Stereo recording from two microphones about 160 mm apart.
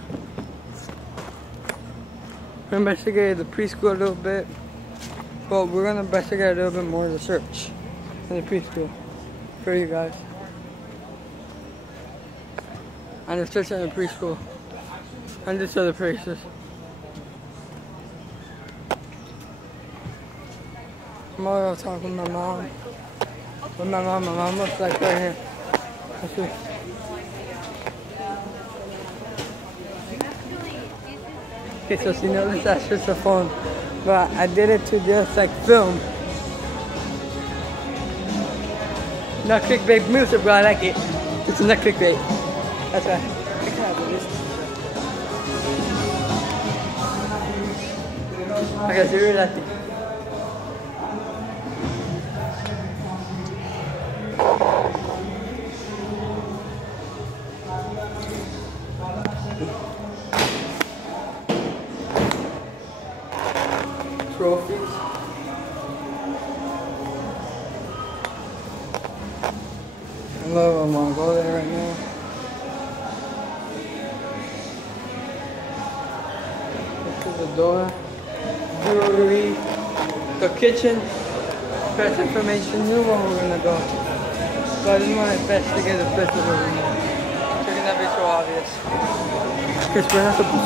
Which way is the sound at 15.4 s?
10° right (ahead or behind).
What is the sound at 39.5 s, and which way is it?
Speech, 10° right (ahead or behind).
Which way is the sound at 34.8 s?
30° right (ahead or behind).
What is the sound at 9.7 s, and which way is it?
Speech, 20° right (ahead or behind).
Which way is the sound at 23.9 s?
10° right (ahead or behind).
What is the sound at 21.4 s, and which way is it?
Speech, 5° right (ahead or behind).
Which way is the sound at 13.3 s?
5° left (ahead or behind).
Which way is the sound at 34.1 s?
15° right (ahead or behind).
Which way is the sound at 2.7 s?
10° right (ahead or behind).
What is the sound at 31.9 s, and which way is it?
Speech, 15° right (ahead or behind).